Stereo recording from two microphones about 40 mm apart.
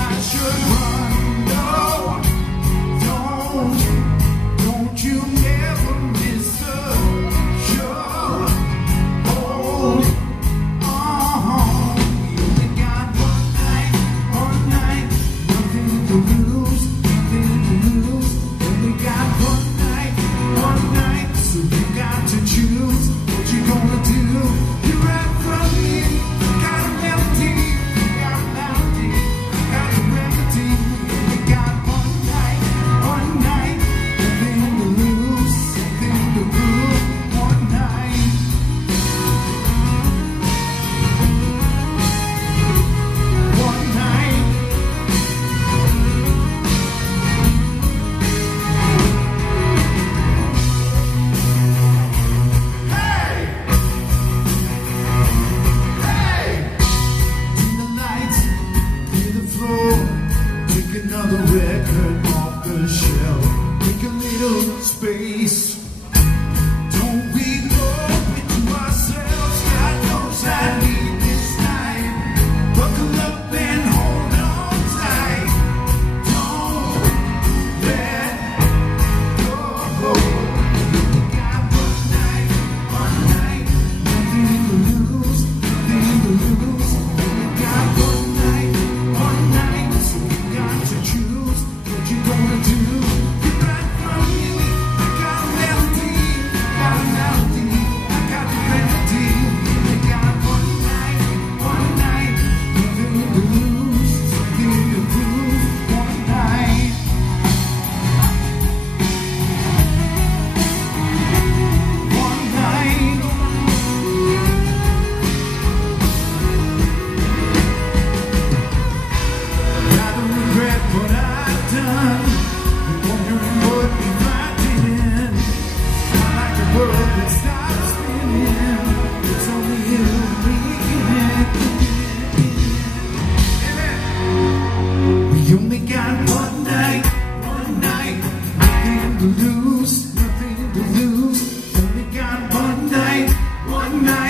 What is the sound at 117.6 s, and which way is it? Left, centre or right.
Music, centre.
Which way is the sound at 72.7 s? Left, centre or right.
Left.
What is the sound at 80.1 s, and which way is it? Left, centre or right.
Music, centre.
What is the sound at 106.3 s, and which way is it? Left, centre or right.
Music, centre.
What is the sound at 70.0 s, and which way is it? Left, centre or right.
Music, left.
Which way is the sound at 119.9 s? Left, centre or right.
Left.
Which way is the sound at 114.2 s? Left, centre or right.
Left.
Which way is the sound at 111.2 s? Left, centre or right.
Left.